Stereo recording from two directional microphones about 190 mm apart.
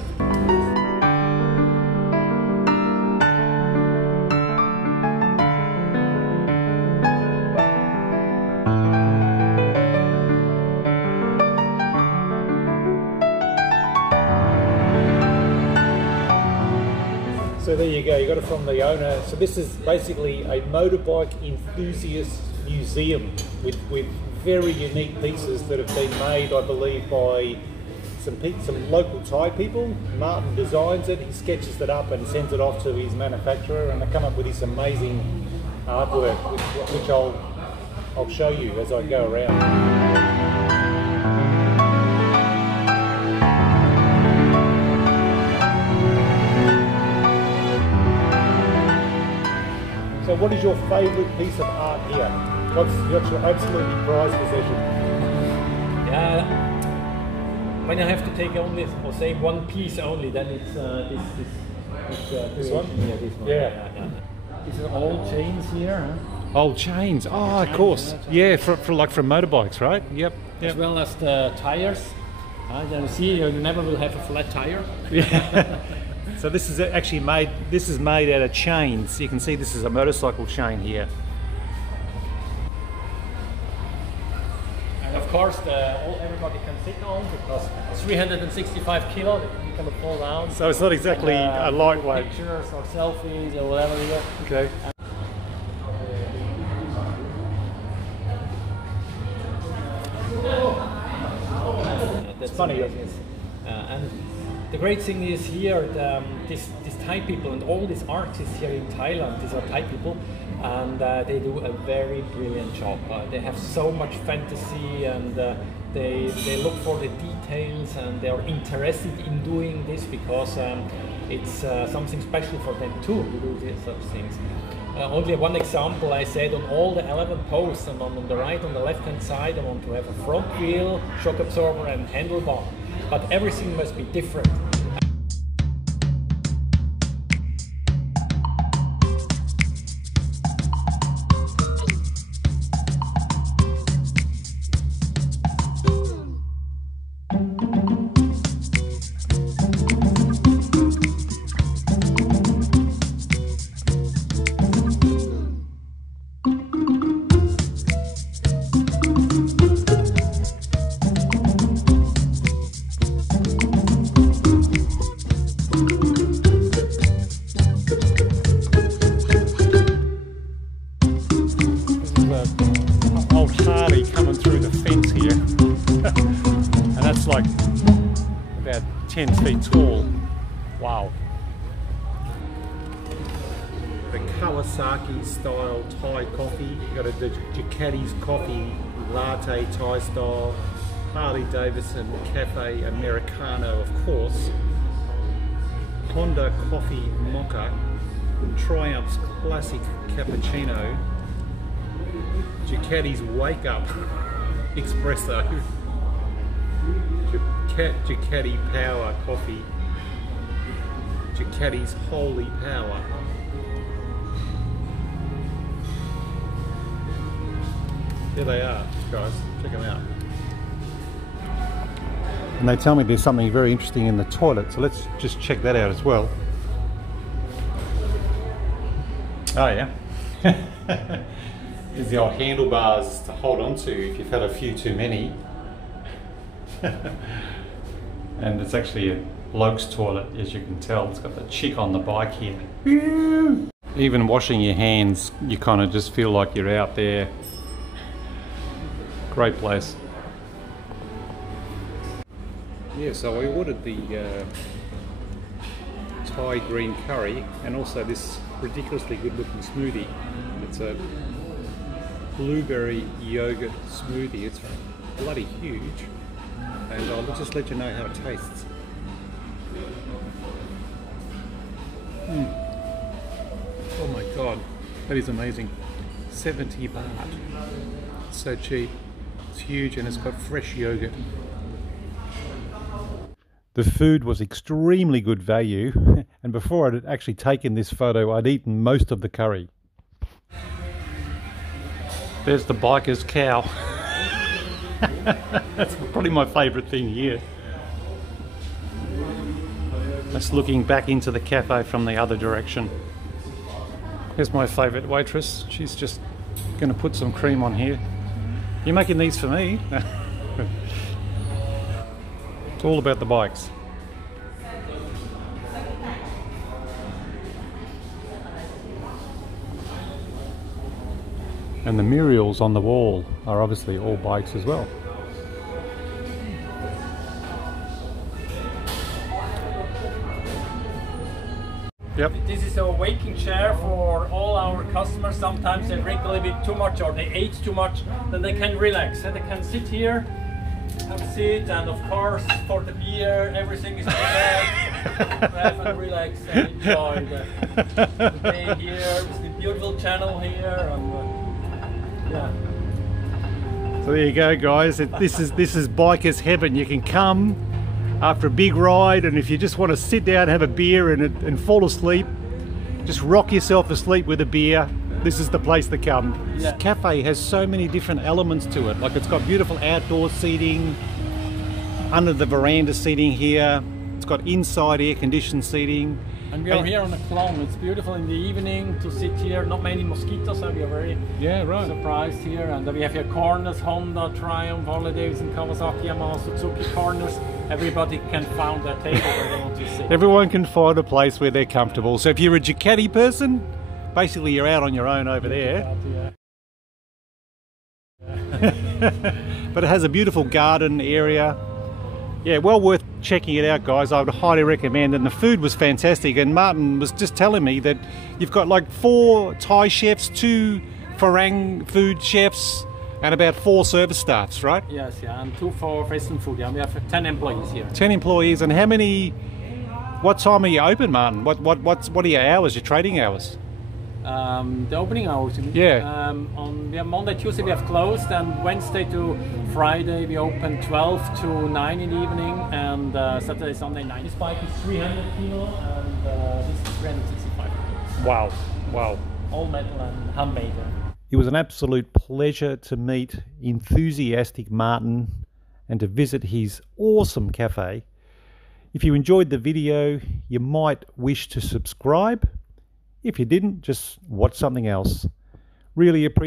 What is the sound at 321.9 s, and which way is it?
Speech, 15° left (ahead or behind).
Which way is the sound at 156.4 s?
5° left (ahead or behind).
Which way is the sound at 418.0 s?
20° right (ahead or behind).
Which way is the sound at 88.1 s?
10° right (ahead or behind).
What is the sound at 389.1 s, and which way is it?
Speech, 20° right (ahead or behind).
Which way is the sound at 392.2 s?
40° right (ahead or behind).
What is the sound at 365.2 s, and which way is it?
Speech, 10° right (ahead or behind).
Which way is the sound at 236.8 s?
5° right (ahead or behind).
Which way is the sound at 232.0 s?
5° right (ahead or behind).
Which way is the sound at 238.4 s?
5° right (ahead or behind).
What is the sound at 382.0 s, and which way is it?
Speech, 10° right (ahead or behind).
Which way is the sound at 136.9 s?
Centre (ahead or behind).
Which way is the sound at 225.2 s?
Centre (ahead or behind).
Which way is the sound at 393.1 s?
15° right (ahead or behind).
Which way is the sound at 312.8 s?
5° right (ahead or behind).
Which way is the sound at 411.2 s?
25° right (ahead or behind).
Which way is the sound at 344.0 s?
10° right (ahead or behind).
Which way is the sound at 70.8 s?
55° right (ahead or behind).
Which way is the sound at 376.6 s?
35° right (ahead or behind).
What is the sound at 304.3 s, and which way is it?
Speech, 15° right (ahead or behind).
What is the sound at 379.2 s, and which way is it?
Speech, 5° right (ahead or behind).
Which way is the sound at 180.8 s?
5° right (ahead or behind).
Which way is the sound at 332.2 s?
5° right (ahead or behind).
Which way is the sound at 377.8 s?
20° right (ahead or behind).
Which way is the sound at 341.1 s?
10° right (ahead or behind).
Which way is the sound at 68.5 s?
45° right (ahead or behind).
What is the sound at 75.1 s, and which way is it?
A man's voice, 15° right (ahead or behind).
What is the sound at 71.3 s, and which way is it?
Speech, 25° right (ahead or behind).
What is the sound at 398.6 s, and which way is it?
A man's voice, 15° right (ahead or behind).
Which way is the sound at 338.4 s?
Centre (ahead or behind).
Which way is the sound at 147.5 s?
10° left (ahead or behind).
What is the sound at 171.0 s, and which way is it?
Music, centre (ahead or behind).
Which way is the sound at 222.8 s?
25° left (ahead or behind).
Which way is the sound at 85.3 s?
45° right (ahead or behind).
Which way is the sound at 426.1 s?
15° right (ahead or behind).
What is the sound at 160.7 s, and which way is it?
Music, centre (ahead or behind).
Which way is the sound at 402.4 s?
5° right (ahead or behind).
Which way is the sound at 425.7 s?
30° right (ahead or behind).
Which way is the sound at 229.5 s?
5° left (ahead or behind).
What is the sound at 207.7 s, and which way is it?
Speech, 10° right (ahead or behind).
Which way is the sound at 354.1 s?
10° right (ahead or behind).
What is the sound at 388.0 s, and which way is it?
Speech, 5° right (ahead or behind).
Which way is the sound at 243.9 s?
5° right (ahead or behind).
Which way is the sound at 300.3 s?
5° right (ahead or behind).